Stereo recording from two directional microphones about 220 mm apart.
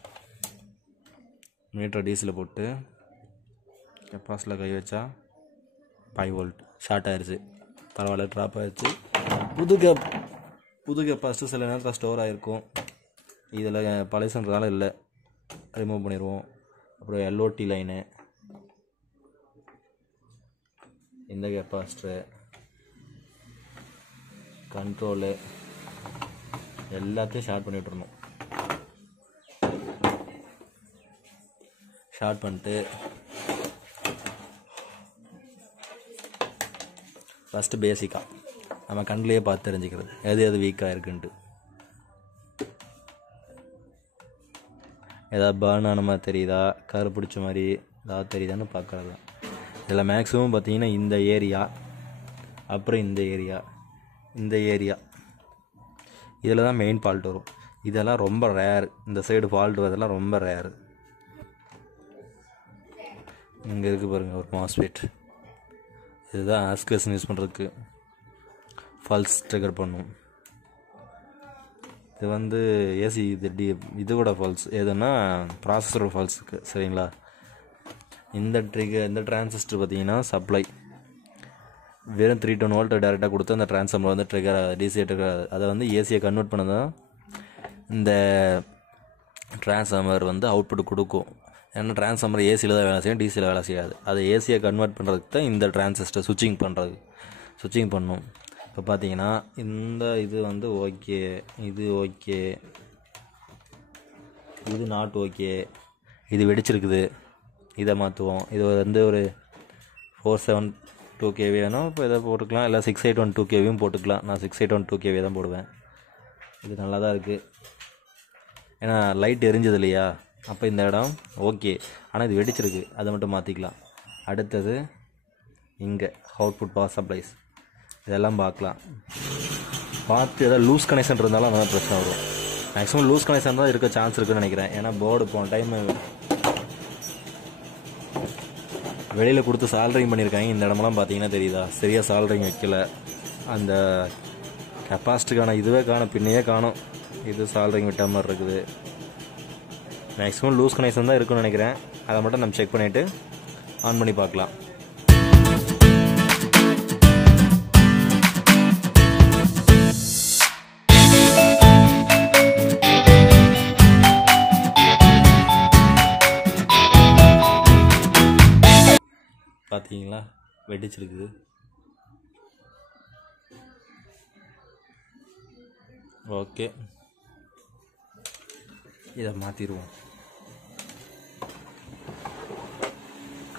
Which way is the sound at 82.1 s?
45° left (ahead or behind).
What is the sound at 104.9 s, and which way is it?
Speech, 35° left (ahead or behind).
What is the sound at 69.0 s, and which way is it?
Speech, 45° left (ahead or behind).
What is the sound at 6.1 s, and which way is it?
Speech, 40° left (ahead or behind).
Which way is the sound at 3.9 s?
45° left (ahead or behind).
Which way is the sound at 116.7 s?
35° left (ahead or behind).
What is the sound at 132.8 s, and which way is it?
Speech, 45° left (ahead or behind).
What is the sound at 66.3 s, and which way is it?
Speech, 45° left (ahead or behind).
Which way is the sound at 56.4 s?
50° left (ahead or behind).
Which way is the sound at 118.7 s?
45° left (ahead or behind).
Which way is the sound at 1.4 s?
35° left (ahead or behind).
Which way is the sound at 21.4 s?
30° left (ahead or behind).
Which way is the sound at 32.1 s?
35° left (ahead or behind).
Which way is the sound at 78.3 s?
35° left (ahead or behind).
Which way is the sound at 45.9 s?
45° left (ahead or behind).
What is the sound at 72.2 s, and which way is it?
Speech, 45° left (ahead or behind).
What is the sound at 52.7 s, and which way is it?
Speech, 35° left (ahead or behind).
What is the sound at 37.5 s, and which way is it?
Speech, 35° left (ahead or behind).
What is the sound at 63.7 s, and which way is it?
Speech, 45° left (ahead or behind).